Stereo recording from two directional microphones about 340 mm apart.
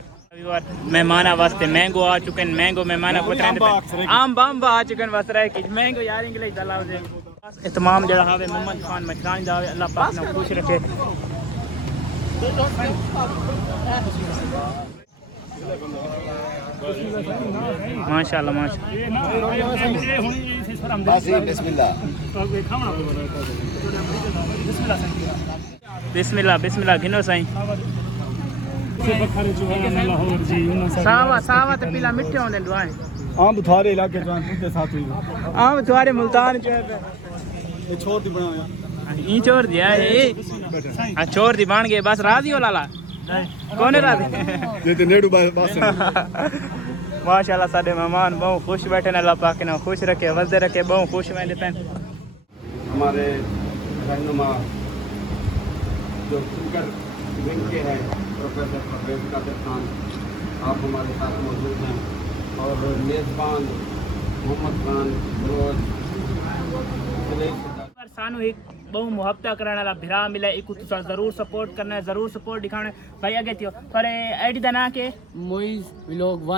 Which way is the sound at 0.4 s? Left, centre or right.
Centre.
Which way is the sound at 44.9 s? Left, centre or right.
Left.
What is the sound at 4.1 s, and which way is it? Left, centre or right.
A man's voice, centre.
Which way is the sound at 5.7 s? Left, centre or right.
Left.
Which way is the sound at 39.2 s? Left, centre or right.
Centre.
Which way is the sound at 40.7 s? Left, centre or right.
Left.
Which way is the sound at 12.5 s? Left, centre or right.
Left.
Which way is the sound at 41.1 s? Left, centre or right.
Centre.